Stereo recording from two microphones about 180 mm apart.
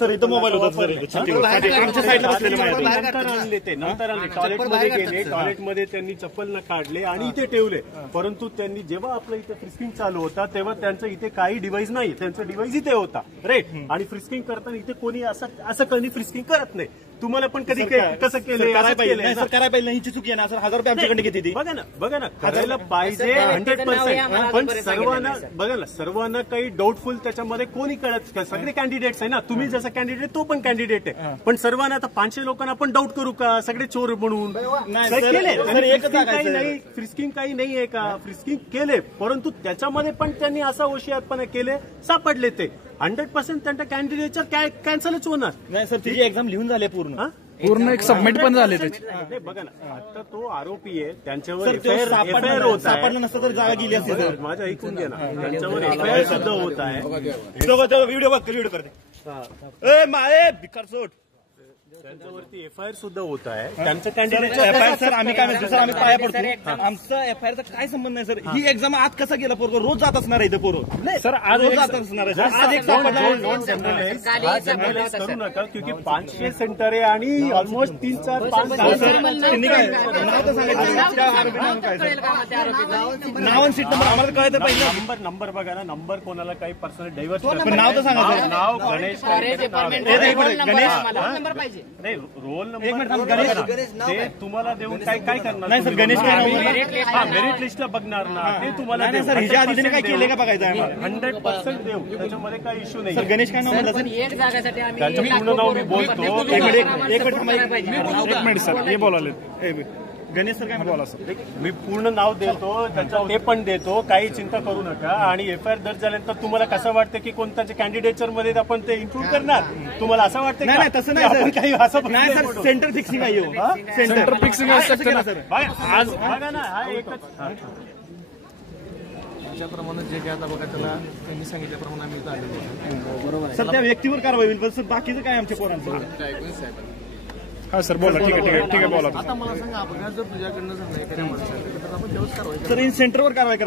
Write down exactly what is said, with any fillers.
Sir इथं mobile होता sir आमच्या साईडला बसलेले टॉयलेटमध्ये टॉयलेटमध्ये त्यांनी चप्पल न काढले आणि इथे ठेवले. परंतु त्यांनी जेव्हा आपलं इथे फ्रिस्किंग चालू होता तेव्हा त्यांचं इथे काही डिव्हाइस नाही, त्यांचा डिव्हाइस इथे होता राईट. आणि फ्रिस्किंग करताना इथे कोणी असं असं कधी फ्रिस्किंग करत नाही. तुम्हाला पण कधी कसं केलं करायला पाहिजे नाही, ही चुकी आहे ना सर. हजार रुपये आमच्याकडे घेते ती. बघा ना बघा ना करायला पाहिजे हंड्रेड पर्सेंट. पण सर्वांना बघा ना सर्वांना काही डाऊटफुल त्याच्यामध्ये कोणी कळत, सगळे कॅन्डिडेट्स आहे ना. तुम्ही जसं कॅन्डिडेट तो पण कॅन्डिडेट आहे. पण सर्वांना आता पाचशे लोकांना आपण डाऊट करू का सगळे चोर म्हणून? नाही फ्रिस्किंग काही नाही आहे का? फ्रिस्किंग केले परंतु त्याच्यामध्ये पण त्यांनी असा होशियारपणा केले, सापडले ते हंड्रेड पर्सेंट त्यांच्या कॅन्डिडेटच्या कॅन्सलच होणार नाही सर. तिची एक्झाम लिहून झाले पूर्ण पूर्ण एक सबमिट पण झाले त्याचे. बघा ना आता तो आरोपी आहे, त्यांच्यावर सापडलं नसतं तर जागा गेली असते सर. माझ्या ऐकून घ्या ना, त्यांच्यावर एफआयआर सुद्धा होत आहे. व्हिडिओ बघ व्हिडिओ करते भिकार सोड. त्यांच्यावरती एफआयआर सुद्धा होत आहे. त्यांच्या कॅन्डिडेटच्या एफआयआर सर आम्ही काय म्हणतो सर आम्ही पाया पडतो. आमचा एफआयआरचा काय संबंध नाही सर. ही एक्झाम आज कसा गेला पोरं रोज जात असणार आहे इथे पोरं सर. आज रोज जात असणार आहे. आज एक करू नका क्योंकि पाचशे सेंटर आहे आणि ऑलमोस्ट तीन चार पाच त्यांनी काय नाव तर सांगायचं नाव आणि सीट नंबर आम्हाला कळायचं पाहिजे. नंबर नंबर बघा ना नंबर कोणाला काही पर्सनल डायव्हर्स नाव तर सांगायचं. नाव गणेश गणेश नाही रोल नंबर ते तुम्हाला देऊन काय काय करणार नाही सर. गणेश मेरिट लिस्टला बघणार ना ते तुम्हाला सर. हिच्या आधी काय केले का बघायचं हंड्रेड पर्सेंट देऊ, त्याच्यामध्ये काही इश्यू नाही. गणेश काय नाव म्हणलं सर? एक जागासाठी आम्ही त्यांचं पूर्ण नाव मी बोलतो. एक मिनिट सर हे बोलाले गणेश सर काय बोला सर. मी पूर्ण नाव देतो त्याचं ते पण देतो, काही चिंता करू नका. आणि एफआयआर दर्ज झाल्यानंतर तुम्हाला कसं वाटतं की कोणत्याच्या कॅन्डिडेटच्या मध्ये आपण ते इन्क्लूड करणार? तुम्हाला असं वाटतं नाही तसं नाही काही असं नाही सर. सेंटर फिक्सिंग आहे सेंटर फिक्सिंग सर. आज बघा ना हा एकच त्याप्रमाणे जे काय आता बघा त्याला त्यांनी सांगितल्याप्रमाणे आम्ही इथं आलेलो बरोबर सर. त्या व्यक्तीवर कारवाई होईल पण सर बाकीचं काय आमच्या पोरांचं? हा सर बोला. ठीक आहे ठीक आहे ठीक आहे बोला. आता मला सांगा अपघात जर तुझ्याकडनं झाला एखाद्या माणसाकडे तर आपण तेवढंच कारवाई सर. इन सेंटरवर कारवाई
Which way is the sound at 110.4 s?
55° left (ahead or behind).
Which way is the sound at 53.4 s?
90° left.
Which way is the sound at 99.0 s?
55° left (ahead or behind).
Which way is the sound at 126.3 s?
Centre (ahead or behind).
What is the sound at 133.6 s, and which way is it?
A man's voice, 55° left (ahead or behind).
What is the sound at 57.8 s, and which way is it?
A man's voice, 35° left (ahead or behind).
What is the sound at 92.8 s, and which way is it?
A man's voice, 60° left (ahead or behind).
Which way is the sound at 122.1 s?
60° left (ahead or behind).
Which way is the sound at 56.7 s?
10° left (ahead or behind).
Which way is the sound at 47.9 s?
65° left (ahead or behind).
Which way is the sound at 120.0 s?
Centre (ahead or behind).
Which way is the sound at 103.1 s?
50° left (ahead or behind).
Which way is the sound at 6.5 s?
35° right (ahead or behind).